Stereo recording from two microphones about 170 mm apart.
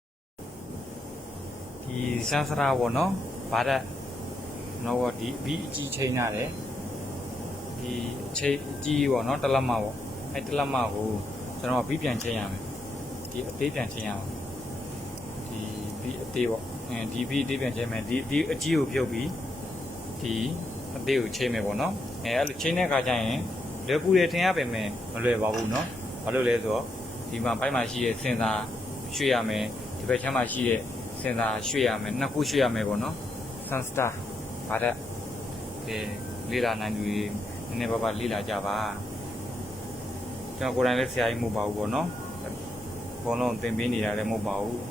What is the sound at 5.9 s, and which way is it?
Speech, 15° right (ahead or behind).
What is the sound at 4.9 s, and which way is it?
Speech, centre (ahead or behind).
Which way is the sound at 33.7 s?
15° left (ahead or behind).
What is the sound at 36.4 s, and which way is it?
Speech, centre (ahead or behind).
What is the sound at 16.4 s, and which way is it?
Speech, 5° left (ahead or behind).